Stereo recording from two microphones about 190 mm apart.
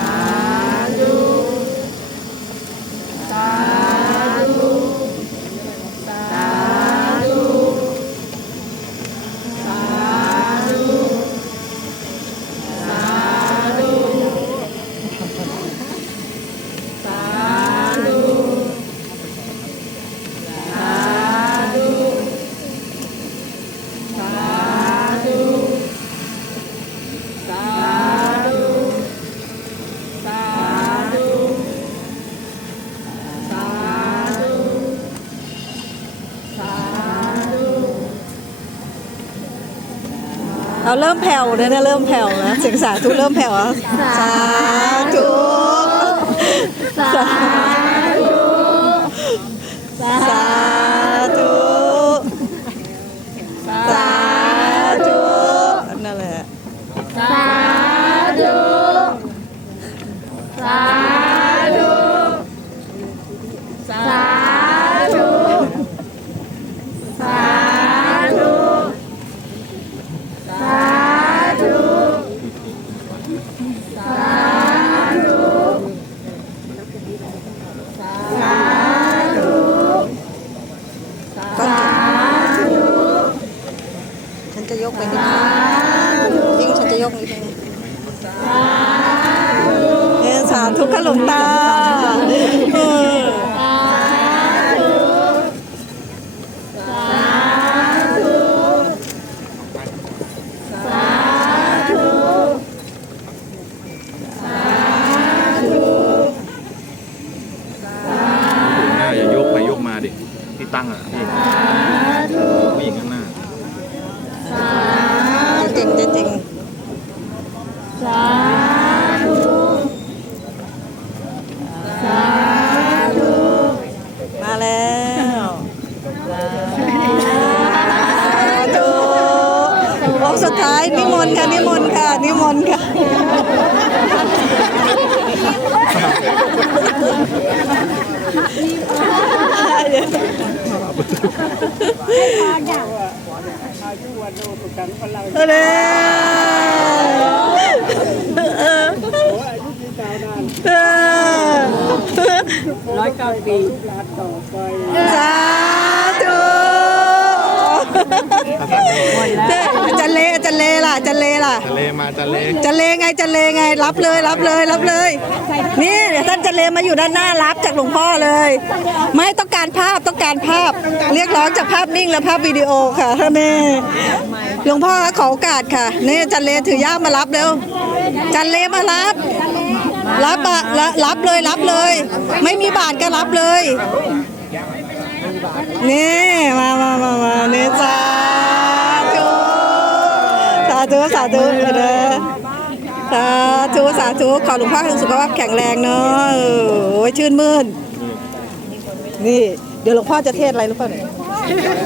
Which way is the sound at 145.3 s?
Centre (ahead or behind).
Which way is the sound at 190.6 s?
5° right (ahead or behind).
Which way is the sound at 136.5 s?
80° right.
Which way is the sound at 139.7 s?
Centre (ahead or behind).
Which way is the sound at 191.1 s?
5° right (ahead or behind).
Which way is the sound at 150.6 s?
5° left (ahead or behind).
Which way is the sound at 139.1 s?
20° right (ahead or behind).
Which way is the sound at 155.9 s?
20° right (ahead or behind).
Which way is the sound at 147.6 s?
Centre (ahead or behind).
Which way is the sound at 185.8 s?
Centre (ahead or behind).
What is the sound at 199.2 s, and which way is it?
Speech, centre (ahead or behind).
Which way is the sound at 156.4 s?
Centre (ahead or behind).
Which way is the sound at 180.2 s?
Centre (ahead or behind).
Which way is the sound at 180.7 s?
Centre (ahead or behind).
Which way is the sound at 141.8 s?
Centre (ahead or behind).